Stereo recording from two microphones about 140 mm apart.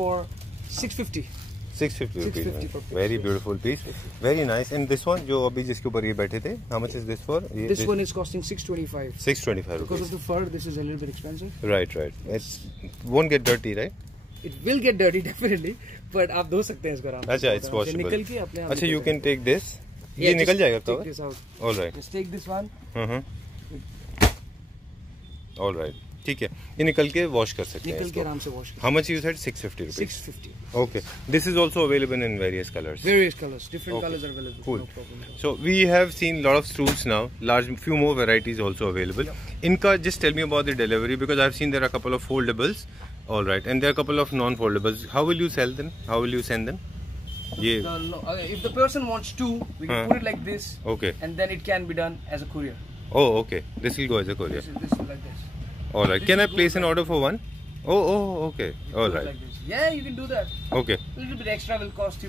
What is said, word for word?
For six fifty. six fifty rupees. Very beautiful piece. Very nice. And this one, जो अभी जिसके ऊपर ये बैठे थे, how much is this for? This, this one is costing six twenty-five. six twenty-five rupees. Because of the fur, this is a little bit expensive. Right, right. It's won't get dirty, right? It will get dirty definitely, but आप धो सकते हैं इसको आराम से. अच्छा, it's possible. निकल के अपने आप. अच्छा, you can take this. ये निकल जाएगा cover. Take this out. All right. Just take this one. Hmm. All right. ठीक है, ये निकल के वॉश कर सकते हैं. निकल के आराम से wash. How much you said? six fifty rupees. six fifty. Okay. This is also available in various colors. Various colors, different okay. colors are available. Cool. No problem. So we have seen lot of stools now. Large, few more varieties also available. Yep. Inka, just tell me about the delivery because I've seen there are a couple of foldables. All right, and there are a couple of non-foldables. How will you sell them? How will you send them? Yeah. The, no, uh, if the person wants two, we can huh. put it like this. Okay. And then it can be done as a courier. Oh, okay. This will go as a courier. This is, this is like this. All right. This can I place an order for one? Oh, oh, okay. All right. Like yeah, you can do that. Okay. A little bit extra will cost you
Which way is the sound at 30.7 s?
20° left (ahead or behind).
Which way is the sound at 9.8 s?
60° right (ahead or behind).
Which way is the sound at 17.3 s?
Centre (ahead or behind).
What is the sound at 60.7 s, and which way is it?
Speech, centre (ahead or behind).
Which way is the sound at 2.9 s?
10° left (ahead or behind).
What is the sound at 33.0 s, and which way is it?
Speech, 65° right (ahead or behind).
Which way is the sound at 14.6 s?
65° right (ahead or behind).